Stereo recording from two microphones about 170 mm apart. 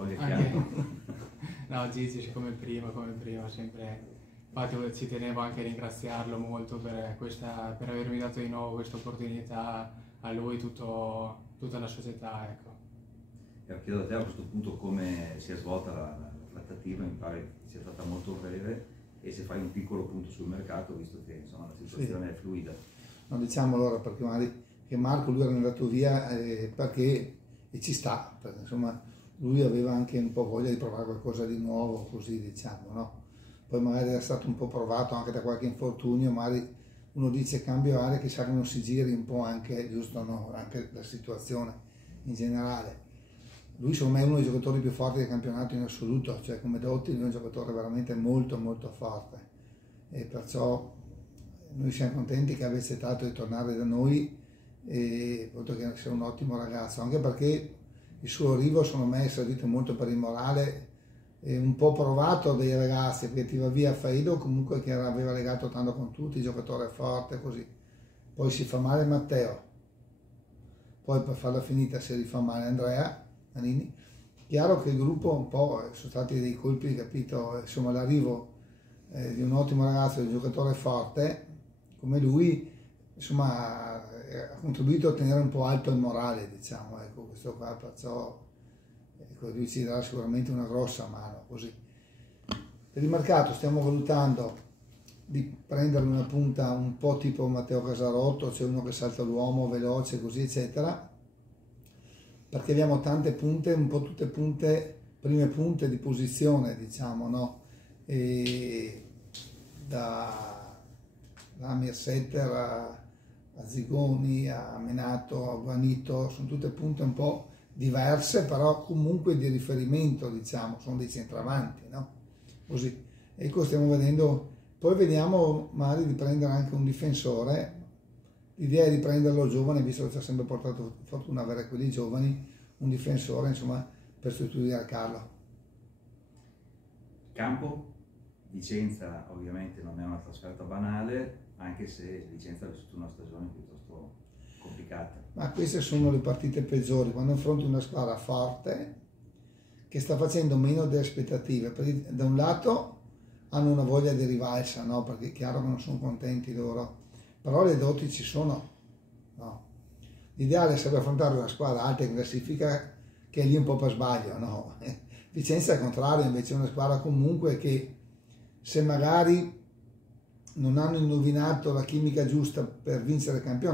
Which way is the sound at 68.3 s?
20° left (ahead or behind).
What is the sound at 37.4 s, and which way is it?
Speech, 15° left (ahead or behind).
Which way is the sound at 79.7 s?
15° left (ahead or behind).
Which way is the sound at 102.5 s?
15° left (ahead or behind).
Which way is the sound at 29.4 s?
15° left (ahead or behind).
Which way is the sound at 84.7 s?
15° left (ahead or behind).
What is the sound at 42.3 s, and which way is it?
Speech, 15° left (ahead or behind).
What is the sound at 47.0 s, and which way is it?
Speech, 15° left (ahead or behind).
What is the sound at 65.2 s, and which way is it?
Speech, 15° left (ahead or behind).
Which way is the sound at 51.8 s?
15° left (ahead or behind).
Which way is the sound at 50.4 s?
15° left (ahead or behind).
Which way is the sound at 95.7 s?
15° left (ahead or behind).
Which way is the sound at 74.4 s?
15° left (ahead or behind).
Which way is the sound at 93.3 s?
15° left (ahead or behind).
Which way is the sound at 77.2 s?
15° left (ahead or behind).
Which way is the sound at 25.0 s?
15° left (ahead or behind).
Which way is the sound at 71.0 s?
15° left (ahead or behind).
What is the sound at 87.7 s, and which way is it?
Speech, 15° left (ahead or behind).